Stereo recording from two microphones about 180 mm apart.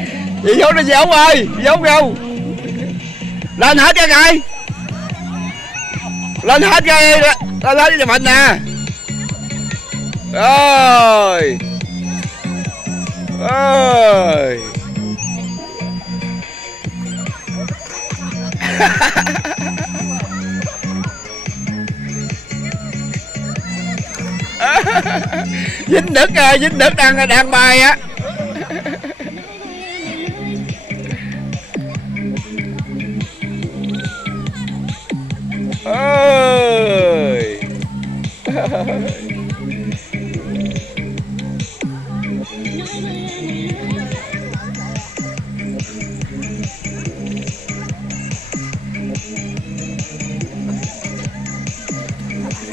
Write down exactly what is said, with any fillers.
Đi vô đi, vô ơi, vô vô. Lên hết ra coi. Lên hết ra, lên hết cho mình nè. Rồi. Rồi. Dính Đức ơi, dính Đức đang đang bay á. Ơi.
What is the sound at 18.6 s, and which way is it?
Music, centre (ahead or behind).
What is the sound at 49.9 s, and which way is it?
Music, 35° right (ahead or behind).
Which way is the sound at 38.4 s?
Centre (ahead or behind).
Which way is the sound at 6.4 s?
Centre (ahead or behind).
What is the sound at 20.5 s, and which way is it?
Music, 35° right (ahead or behind).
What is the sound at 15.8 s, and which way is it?
Music, 35° right (ahead or behind).